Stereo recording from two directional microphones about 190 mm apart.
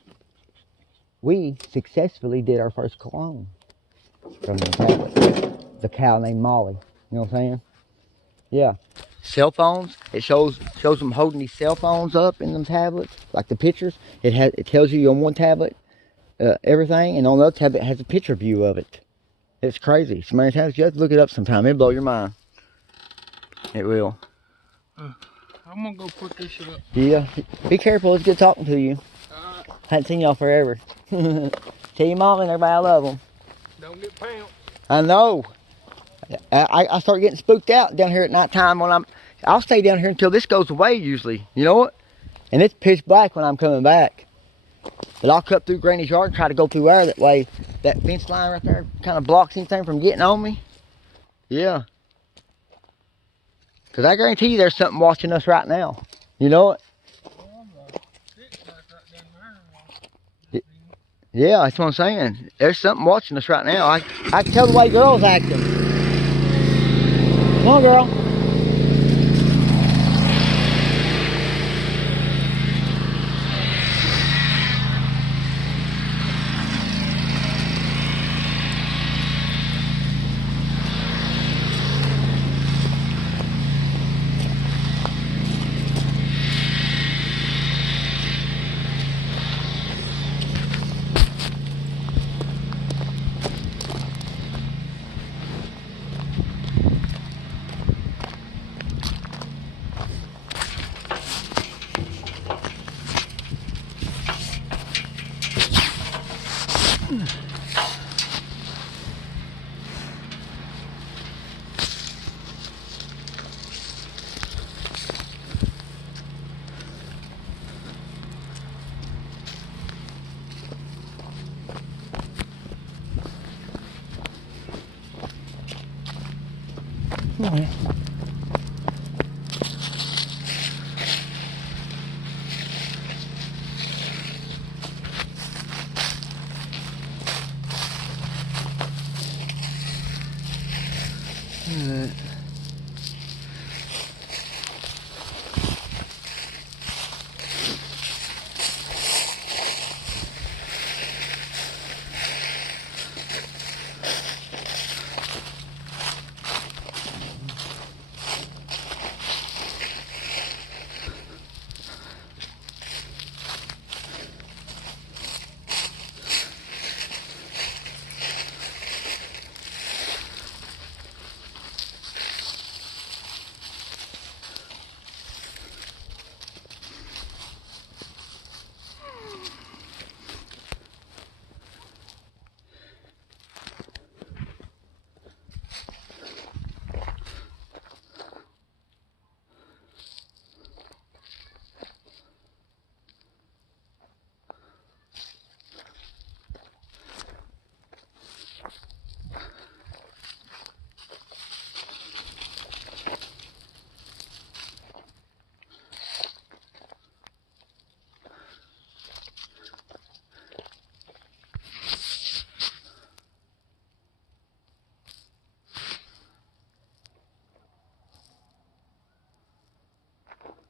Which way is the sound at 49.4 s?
15° right (ahead or behind).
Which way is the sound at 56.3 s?
25° right (ahead or behind).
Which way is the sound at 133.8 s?
60° left (ahead or behind).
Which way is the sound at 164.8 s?
45° left (ahead or behind).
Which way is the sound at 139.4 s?
50° left (ahead or behind).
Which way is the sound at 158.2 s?
45° left (ahead or behind).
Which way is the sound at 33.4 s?
50° left (ahead or behind).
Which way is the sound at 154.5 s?
45° left (ahead or behind).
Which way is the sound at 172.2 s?
50° left (ahead or behind).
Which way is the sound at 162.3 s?
45° left (ahead or behind).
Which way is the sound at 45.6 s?
30° left (ahead or behind).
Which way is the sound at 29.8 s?
40° right (ahead or behind).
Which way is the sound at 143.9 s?
45° left (ahead or behind).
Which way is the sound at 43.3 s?
30° right (ahead or behind).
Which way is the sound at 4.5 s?
40° left (ahead or behind).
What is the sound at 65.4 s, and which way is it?
Vehicle, centre (ahead or behind).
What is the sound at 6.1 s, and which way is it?
Speech, 55° right (ahead or behind).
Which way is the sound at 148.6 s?
45° left (ahead or behind).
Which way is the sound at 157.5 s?
30° left (ahead or behind).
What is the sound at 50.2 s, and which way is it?
Speech, 5° left (ahead or behind).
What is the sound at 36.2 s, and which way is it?
Speech, 35° right (ahead or behind).